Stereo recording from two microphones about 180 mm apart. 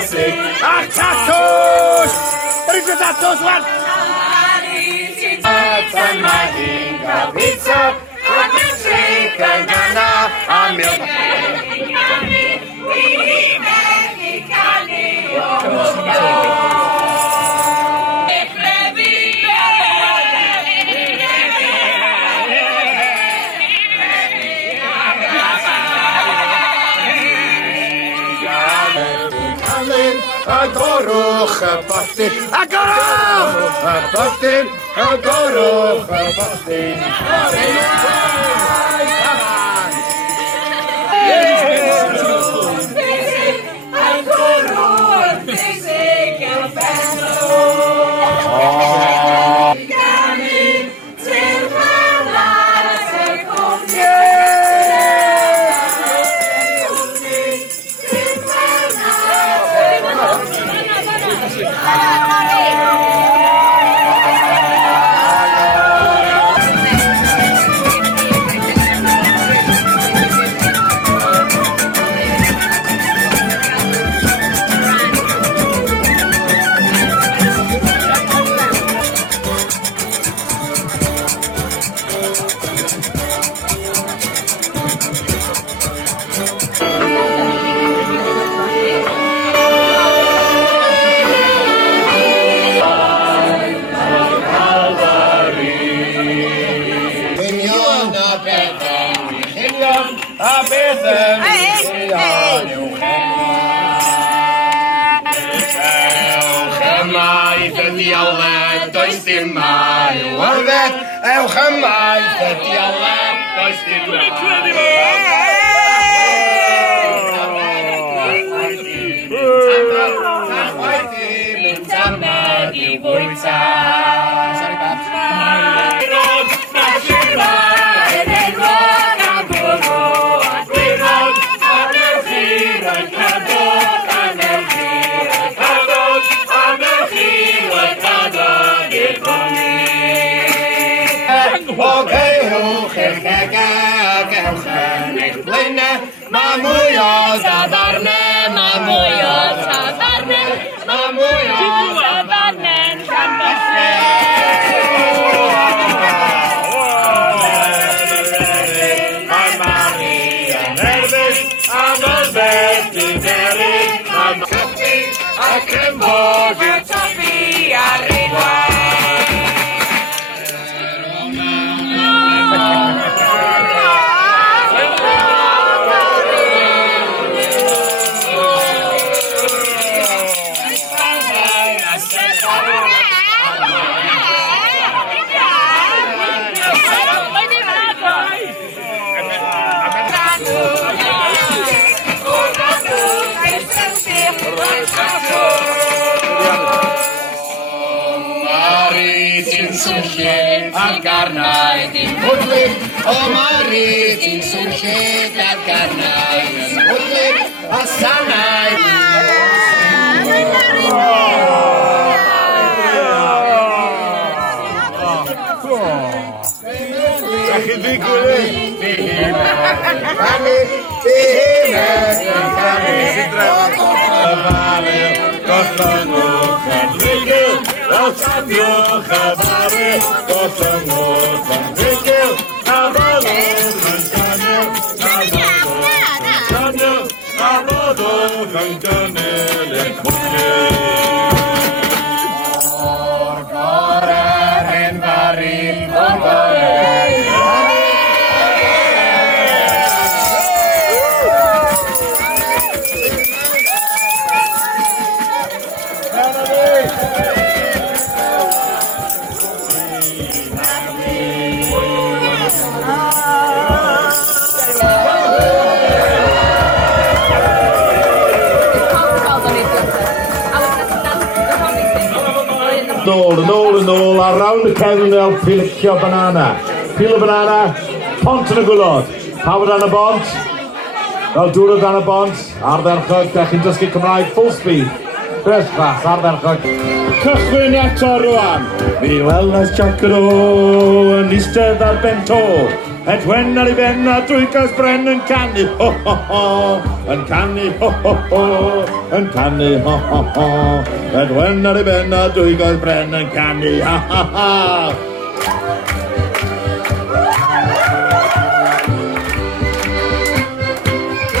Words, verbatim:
Ach, tatuś! Ręce tatuś, ład! Ten Malinkowica, a dziewczynka Nana, a miał... A goroch pasty, a goroch pasty, a goroch pasty. A Bethlehem, Elchema is het Jolet, dat is in mij, Jolet. Elchema is het Jolet, dat is in Mamujo zabarne, mamujo zabarne, mamujo zabarne, Maria nervous, I'm a bestie, Derek, I'm a happy, I can move it. Karnai din hudlip, o Mari din sushit at karnai din hudlip, asanay. Hindi ko rin. Kami, tihimet, kami, Kavare, Kostanu, Kadrigil, Osabio, Kavare, Kostanu, Kadrigil, Kavare, Kankane, Kavare, Kavado, Kankane, Lekone. Orgore, Rendari, Orgore, Nol, nol, nol, around the county now, peel a banana. Peel a banana, punt in a gulot. Have it on a bunt. They'll do it on a bunt. Arden Chug, they can just get Cymraeg full speed. First class, Arden Chug. Cychwyn eto rwan. Mi welnes Jackero yn eistedd ar ben to. Edwen ar ei ben a drwygas bren yn canu, ho ho ho. Yn canu, ho ho ho. Yn canu, ho ho ho. Edwen ar ei ben a drwygas bren yn canu, ha ha ha.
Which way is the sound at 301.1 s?
20° left (ahead or behind).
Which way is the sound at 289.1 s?
15° left (ahead or behind).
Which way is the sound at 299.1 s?
20° left (ahead or behind).